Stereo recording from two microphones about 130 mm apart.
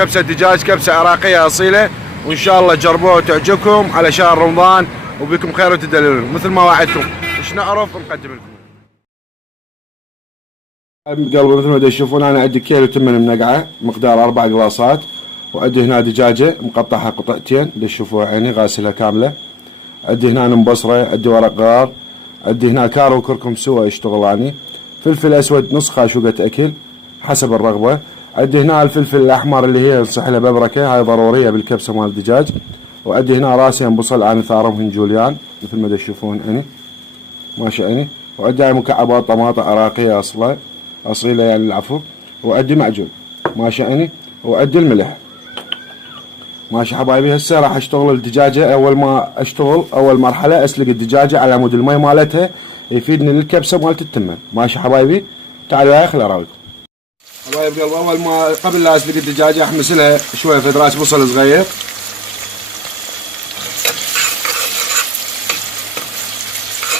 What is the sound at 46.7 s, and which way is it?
Speech, 40° left (ahead or behind).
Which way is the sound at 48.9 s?
35° left (ahead or behind).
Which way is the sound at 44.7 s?
45° left (ahead or behind).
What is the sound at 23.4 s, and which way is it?
Speech, 30° left (ahead or behind).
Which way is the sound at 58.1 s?
50° right (ahead or behind).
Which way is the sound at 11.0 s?
50° left (ahead or behind).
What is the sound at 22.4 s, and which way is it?
Speech, 45° left (ahead or behind).